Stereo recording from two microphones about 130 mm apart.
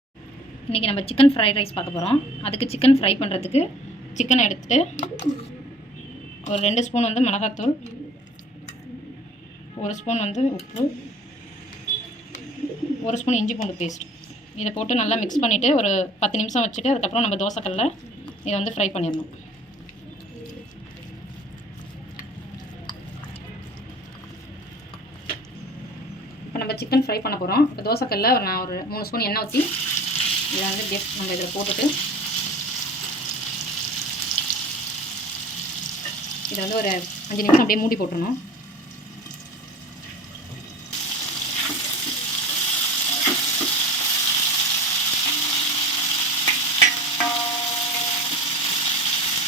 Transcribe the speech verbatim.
இன்றைக்கி நம்ம chicken fried rice பார்க்க போகிறோம். அதுக்கு சிக்கன் ஃப்ரை பண்ணுறதுக்கு சிக்கன் எடுத்துகிட்டு ஒரு ரெண்டு ஸ்பூன் வந்து மிளகாத்தூள், ஒரு ஸ்பூன் வந்து உப்பு, ஒரு ஸ்பூன் இஞ்சி பூண்டு பேஸ்ட் இதை போட்டு நல்லா மிக்ஸ் பண்ணிவிட்டு ஒரு பத்து நிமிஷம் வச்சுட்டு அதுக்கப்புறம் நம்ம தோசைக்கல்ல இதை வந்து ஃப்ரை பண்ணிடணும். இப்போ நம்ம சிக்கன் ஃப்ரை பண்ண போகிறோம். இப்போ தோசைக்கல்ல நான் ஒரு மூணு ஸ்பூன் எண்ணெய் ஊற்றி இதை வந்து ஜஸ்ட் நம்ம இதில் போட்டுட்டு இதை வந்து ஒரு அஞ்சு நிமிஷம் அப்படியே மூடி போட்டுருணும்.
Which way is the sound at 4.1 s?
70° left (ahead or behind).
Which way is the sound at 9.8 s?
65° left (ahead or behind).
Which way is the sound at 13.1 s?
60° left (ahead or behind).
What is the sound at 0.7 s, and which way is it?
A woman's voice, 50° left (ahead or behind).